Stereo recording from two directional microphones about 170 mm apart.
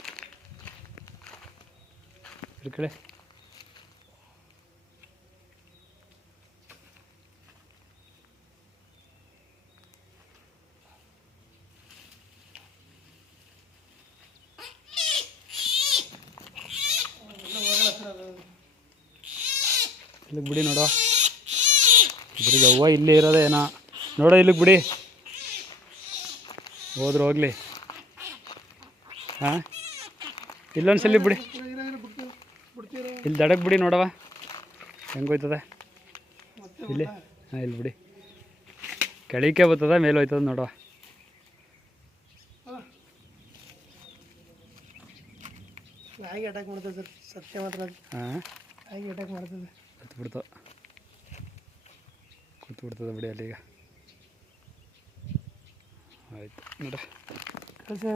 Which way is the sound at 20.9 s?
45° right (ahead or behind).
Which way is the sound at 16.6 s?
Centre (ahead or behind).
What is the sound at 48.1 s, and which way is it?
Speech, 10° right (ahead or behind).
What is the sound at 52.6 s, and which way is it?
Speech, 10° right (ahead or behind).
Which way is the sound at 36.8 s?
5° left (ahead or behind).